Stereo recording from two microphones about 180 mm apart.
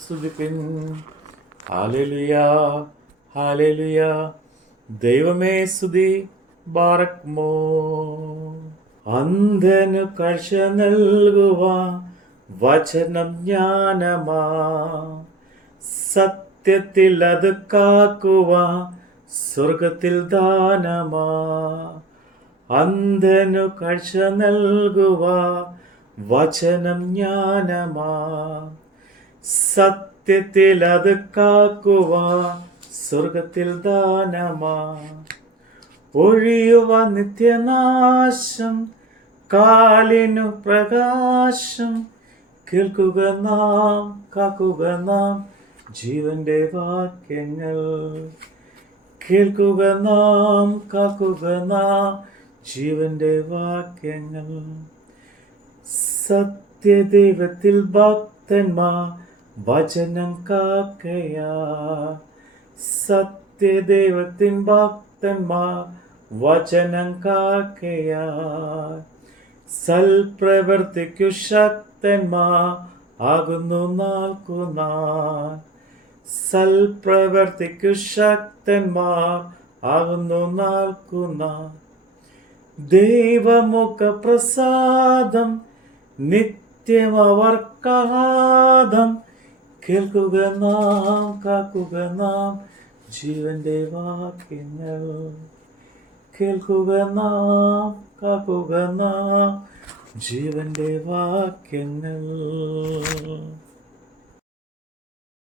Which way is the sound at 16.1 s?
50° right (ahead or behind).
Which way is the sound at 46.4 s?
50° right (ahead or behind).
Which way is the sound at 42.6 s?
50° right (ahead or behind).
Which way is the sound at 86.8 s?
50° right (ahead or behind).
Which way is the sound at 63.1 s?
50° right (ahead or behind).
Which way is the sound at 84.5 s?
50° right (ahead or behind).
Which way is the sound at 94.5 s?
50° right (ahead or behind).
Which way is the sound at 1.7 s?
45° right (ahead or behind).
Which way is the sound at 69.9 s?
50° right (ahead or behind).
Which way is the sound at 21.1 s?
45° right (ahead or behind).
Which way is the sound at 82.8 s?
50° right (ahead or behind).